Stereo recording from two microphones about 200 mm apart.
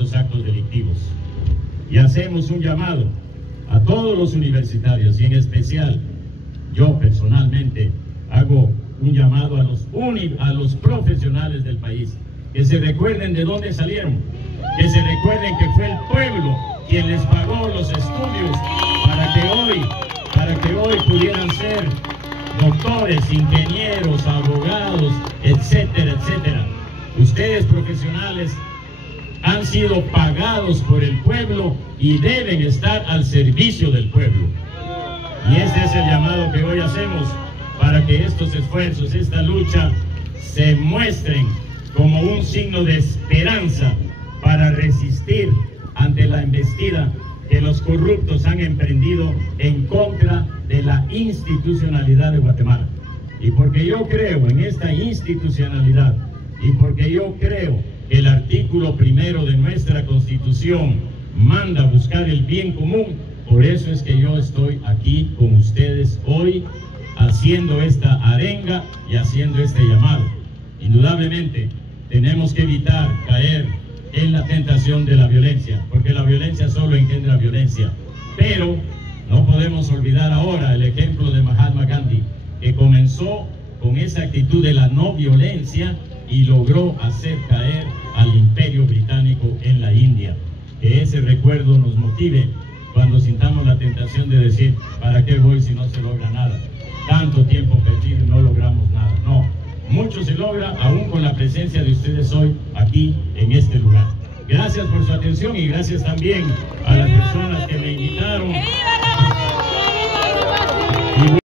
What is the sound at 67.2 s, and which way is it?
Music, 55° right (ahead or behind).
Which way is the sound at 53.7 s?
60° right (ahead or behind).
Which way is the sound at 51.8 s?
55° right (ahead or behind).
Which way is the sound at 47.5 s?
55° right (ahead or behind).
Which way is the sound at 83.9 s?
55° right (ahead or behind).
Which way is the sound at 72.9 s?
60° right (ahead or behind).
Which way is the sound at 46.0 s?
55° right (ahead or behind).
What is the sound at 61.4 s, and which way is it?
A man's voice, 60° right (ahead or behind).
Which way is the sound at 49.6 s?
55° right (ahead or behind).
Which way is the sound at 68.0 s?
55° right (ahead or behind).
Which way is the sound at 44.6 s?
60° right (ahead or behind).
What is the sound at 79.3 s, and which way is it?
Speech, 60° right (ahead or behind).